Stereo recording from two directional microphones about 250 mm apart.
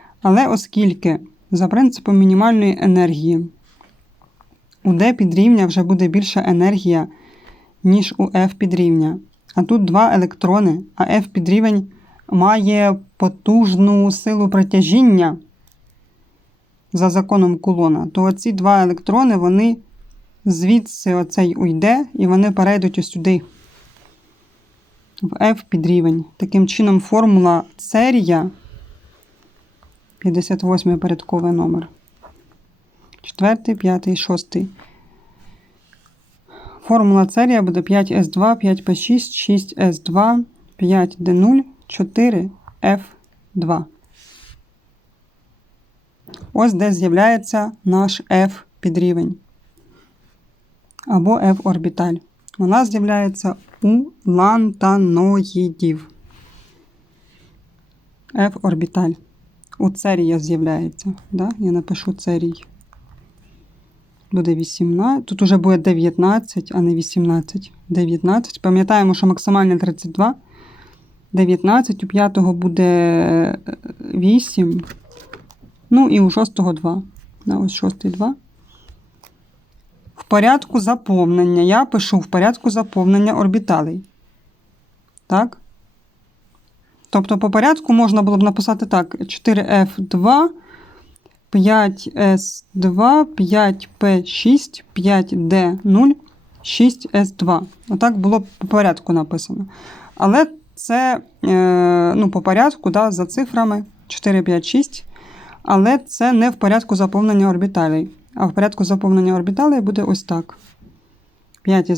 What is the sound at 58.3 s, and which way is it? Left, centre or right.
A woman's voice, centre.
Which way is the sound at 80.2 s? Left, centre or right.
Centre.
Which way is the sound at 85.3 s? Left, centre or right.
Centre.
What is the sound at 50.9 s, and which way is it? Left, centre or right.
A woman's voice, centre.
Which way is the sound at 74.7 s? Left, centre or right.
Right.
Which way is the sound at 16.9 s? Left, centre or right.
Centre.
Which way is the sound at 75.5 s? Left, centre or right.
Centre.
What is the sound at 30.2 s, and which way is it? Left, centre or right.
Speech, centre.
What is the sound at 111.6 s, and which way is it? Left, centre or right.
Speech, centre.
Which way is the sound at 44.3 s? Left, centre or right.
Left.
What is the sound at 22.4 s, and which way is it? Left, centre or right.
Speech, centre.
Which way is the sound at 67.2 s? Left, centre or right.
Centre.